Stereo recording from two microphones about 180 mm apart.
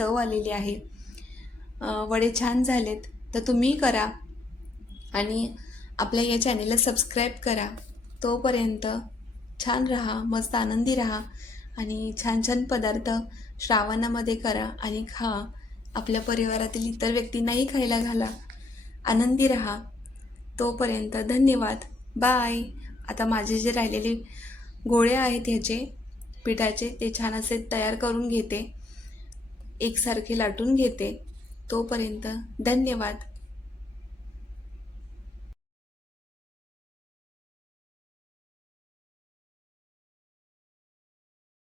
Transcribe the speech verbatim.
चव आलेली आहे. वडे छान झालेत तर तुम्ही करा आणि आपल्या या चॅनेलला सबस्क्राईब करा. तोपर्यंत छान राहा, मस्त आनंदी राहा आणि छान छान पदार्थ श्रावणामध्ये करा आणि खा. आपल्या परिवारातील इतर व्यक्तींनाही खायला घाला. आनंदी राहा. तोपर्यंत धन्यवाद. बाय. आता माझे जे राहिलेले गोळे आहेत ह्याचे पिठाचे ते छान असे तयार करून घेते, एकसारखे लाटून घेते. तोपर्यंत धन्यवाद.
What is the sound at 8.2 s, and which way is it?
A woman's voice, 25° left (ahead or behind).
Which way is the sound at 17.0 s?
20° left (ahead or behind).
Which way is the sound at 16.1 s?
45° left (ahead or behind).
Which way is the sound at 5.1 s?
5° left (ahead or behind).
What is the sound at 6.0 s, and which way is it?
A woman's voice, 25° left (ahead or behind).